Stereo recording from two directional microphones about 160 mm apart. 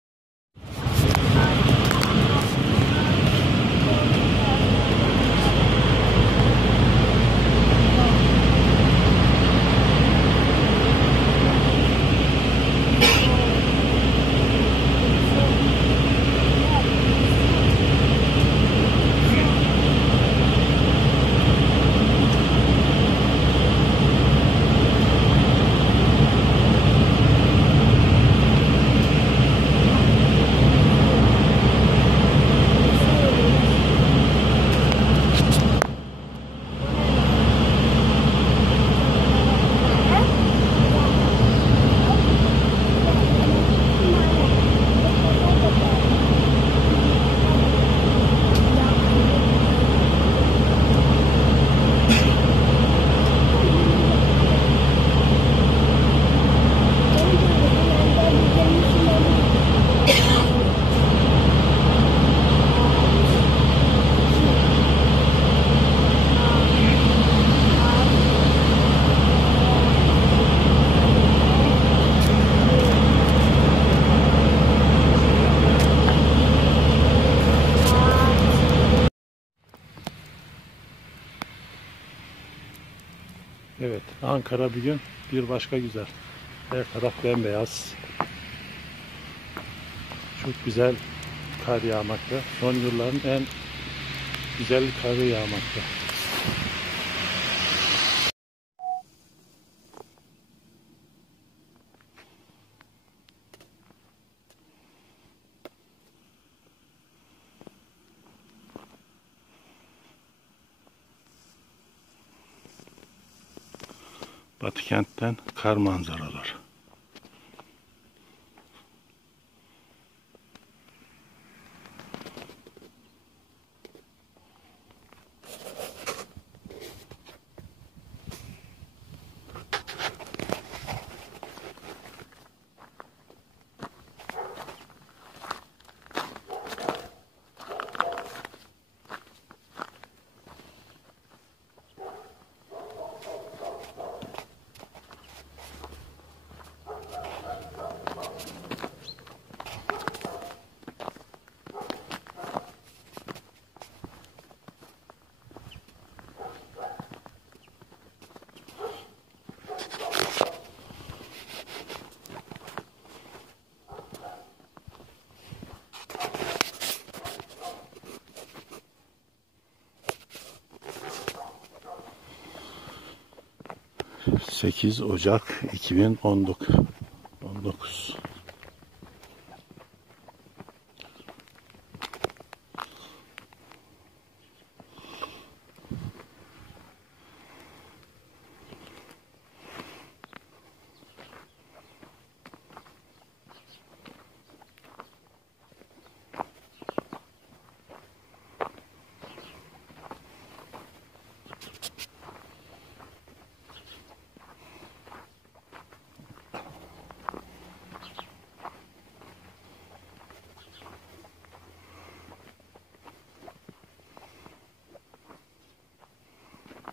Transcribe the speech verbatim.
Evet, Ankara bir gün bir başka güzel. Her taraf bembeyaz. Çok güzel kar yağmakta. Son yılların en güzel karı yağmakta. Batıkent'ten kar manzaralar. sekiz Ocak iki bin on dokuz.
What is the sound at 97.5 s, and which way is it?
Vehicle, 15° right (ahead or behind).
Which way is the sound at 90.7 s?
Centre (ahead or behind).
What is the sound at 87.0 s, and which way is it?
Speech, centre (ahead or behind).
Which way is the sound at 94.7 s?
Centre (ahead or behind).